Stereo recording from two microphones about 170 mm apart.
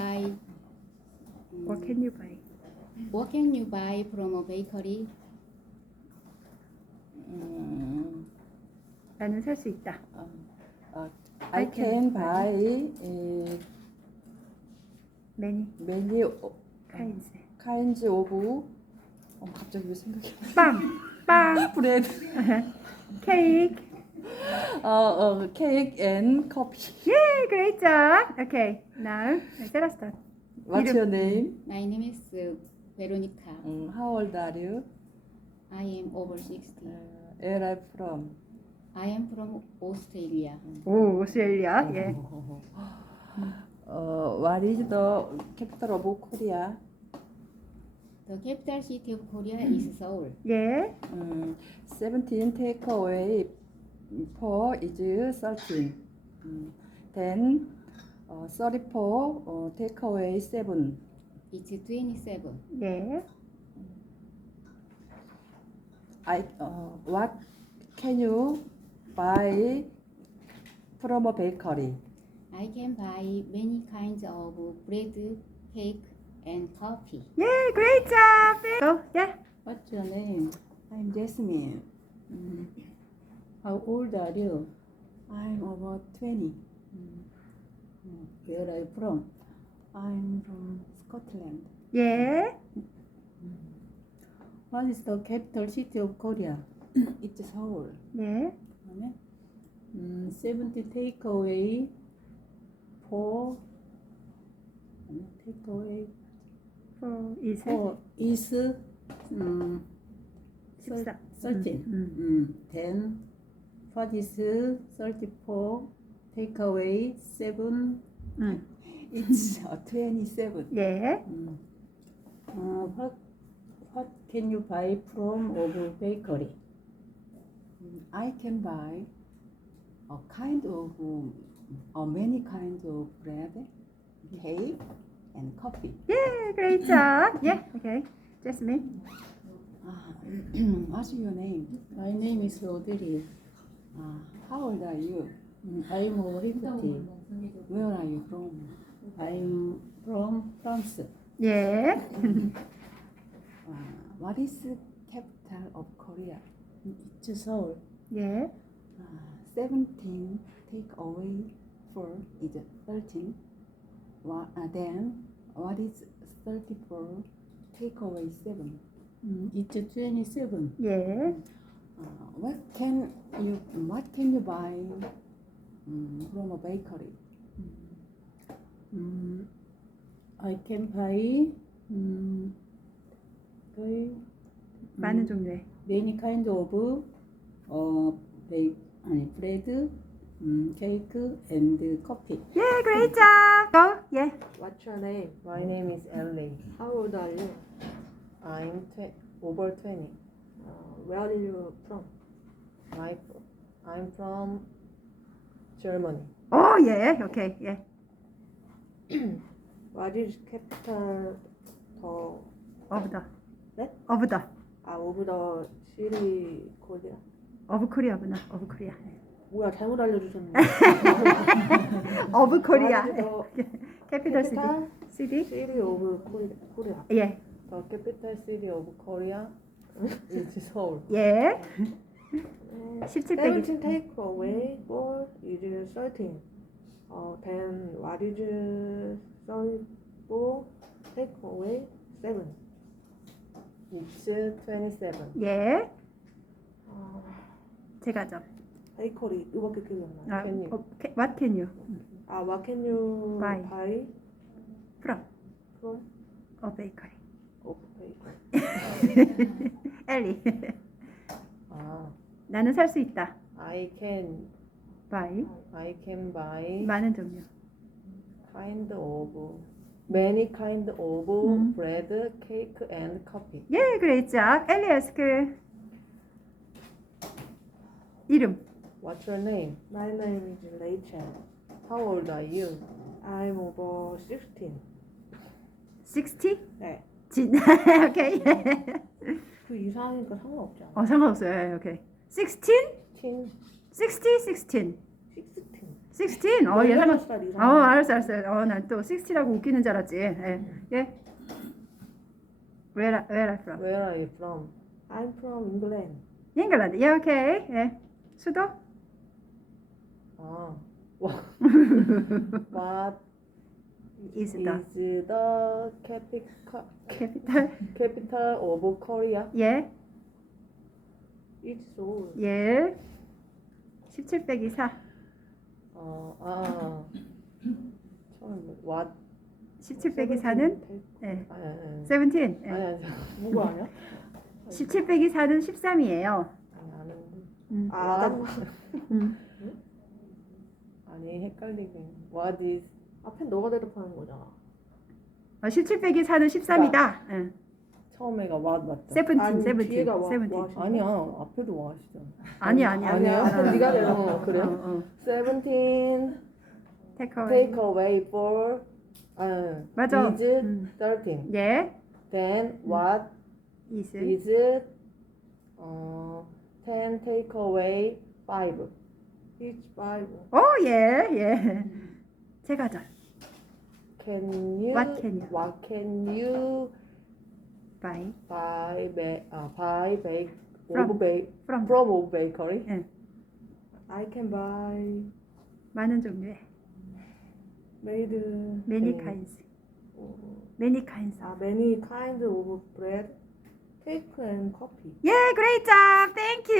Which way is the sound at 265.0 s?
5° right (ahead or behind).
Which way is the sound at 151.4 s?
5° right (ahead or behind).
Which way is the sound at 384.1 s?
30° left (ahead or behind).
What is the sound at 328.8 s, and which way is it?
Speech, 25° right (ahead or behind).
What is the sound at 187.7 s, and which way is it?
Speech, 25° left (ahead or behind).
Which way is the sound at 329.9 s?
Centre (ahead or behind).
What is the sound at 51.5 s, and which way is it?
Speech, 20° right (ahead or behind).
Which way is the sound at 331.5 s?
25° right (ahead or behind).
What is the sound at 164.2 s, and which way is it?
A woman's voice, 20° right (ahead or behind).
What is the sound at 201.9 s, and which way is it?
Speech, 40° left (ahead or behind).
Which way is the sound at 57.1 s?
20° right (ahead or behind).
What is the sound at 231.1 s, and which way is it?
Laughter, 5° right (ahead or behind).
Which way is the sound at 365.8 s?
25° right (ahead or behind).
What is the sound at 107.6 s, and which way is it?
Speech, 20° left (ahead or behind).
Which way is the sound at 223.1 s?
Centre (ahead or behind).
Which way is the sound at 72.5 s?
35° left (ahead or behind).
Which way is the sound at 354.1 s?
25° right (ahead or behind).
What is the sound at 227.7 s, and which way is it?
Speech, 25° right (ahead or behind).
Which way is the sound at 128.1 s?
20° right (ahead or behind).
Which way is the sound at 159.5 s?
20° right (ahead or behind).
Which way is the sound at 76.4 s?
35° left (ahead or behind).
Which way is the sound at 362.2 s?
25° right (ahead or behind).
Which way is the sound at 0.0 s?
35° left (ahead or behind).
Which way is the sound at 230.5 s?
25° right (ahead or behind).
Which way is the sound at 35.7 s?
30° left (ahead or behind).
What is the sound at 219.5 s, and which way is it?
A woman's voice, 35° left (ahead or behind).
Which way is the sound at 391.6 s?
35° left (ahead or behind).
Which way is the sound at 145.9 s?
20° left (ahead or behind).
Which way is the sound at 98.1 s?
10° right (ahead or behind).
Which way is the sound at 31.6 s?
30° left (ahead or behind).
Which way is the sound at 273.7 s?
5° right (ahead or behind).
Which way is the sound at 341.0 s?
25° right (ahead or behind).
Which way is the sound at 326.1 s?
25° right (ahead or behind).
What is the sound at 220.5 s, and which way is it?
Laughter, centre (ahead or behind).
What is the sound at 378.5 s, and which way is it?
Speech, 25° right (ahead or behind).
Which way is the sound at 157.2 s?
25° left (ahead or behind).